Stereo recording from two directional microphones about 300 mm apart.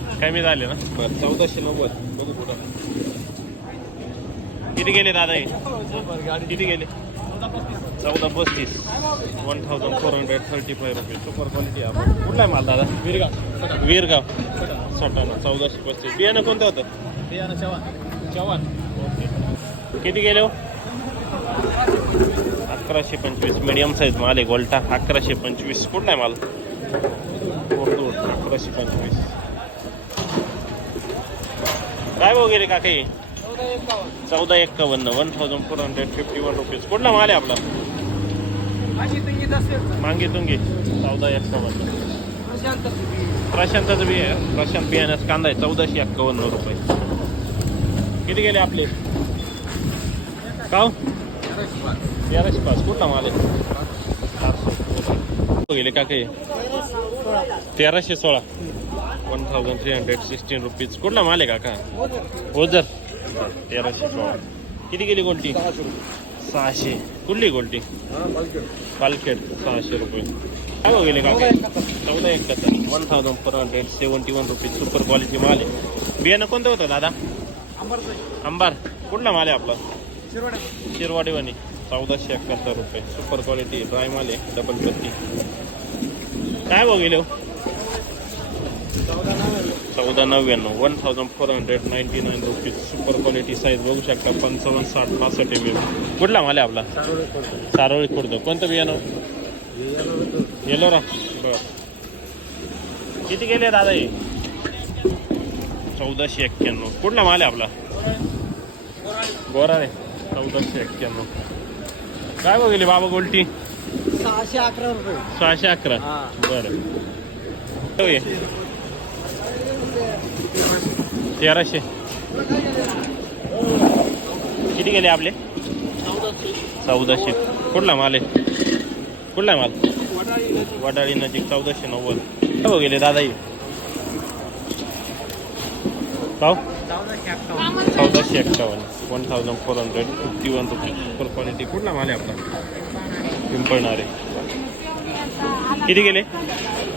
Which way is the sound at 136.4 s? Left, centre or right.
Centre.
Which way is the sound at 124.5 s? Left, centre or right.
Centre.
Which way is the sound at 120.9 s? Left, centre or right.
Centre.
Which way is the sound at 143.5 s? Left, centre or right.
Centre.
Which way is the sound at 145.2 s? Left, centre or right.
Centre.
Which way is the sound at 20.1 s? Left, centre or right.
Centre.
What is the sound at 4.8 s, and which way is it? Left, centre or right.
Speech, centre.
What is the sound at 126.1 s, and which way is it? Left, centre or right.
Speech, centre.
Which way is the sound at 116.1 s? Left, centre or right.
Centre.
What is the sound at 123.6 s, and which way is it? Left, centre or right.
Wild animals, centre.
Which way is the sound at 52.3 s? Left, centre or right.
Centre.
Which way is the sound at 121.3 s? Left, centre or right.
Centre.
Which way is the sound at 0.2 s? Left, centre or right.
Centre.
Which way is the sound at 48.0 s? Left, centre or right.
Centre.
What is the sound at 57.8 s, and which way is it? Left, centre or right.
Speech, centre.